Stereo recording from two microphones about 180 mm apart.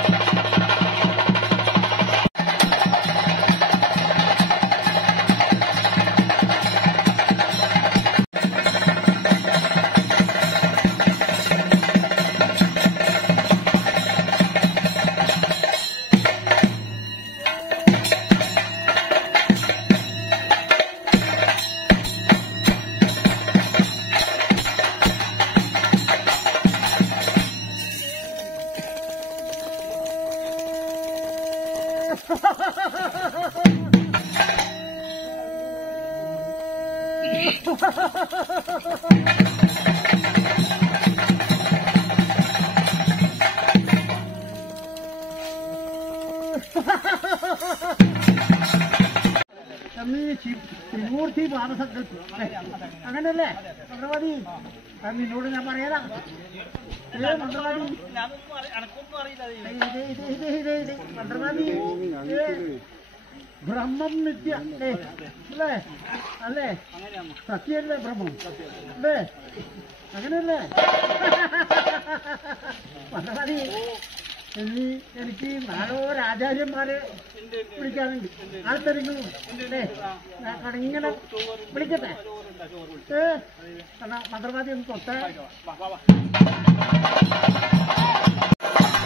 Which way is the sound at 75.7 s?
10° right (ahead or behind).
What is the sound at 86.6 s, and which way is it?
Music, 25° left (ahead or behind).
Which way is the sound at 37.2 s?
40° left (ahead or behind).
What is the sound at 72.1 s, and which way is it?
Speech, 10° right (ahead or behind).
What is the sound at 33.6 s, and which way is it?
Music, 70° left (ahead or behind).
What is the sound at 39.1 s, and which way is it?
Music, 65° left (ahead or behind).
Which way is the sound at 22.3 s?
70° left (ahead or behind).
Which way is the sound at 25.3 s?
70° left (ahead or behind).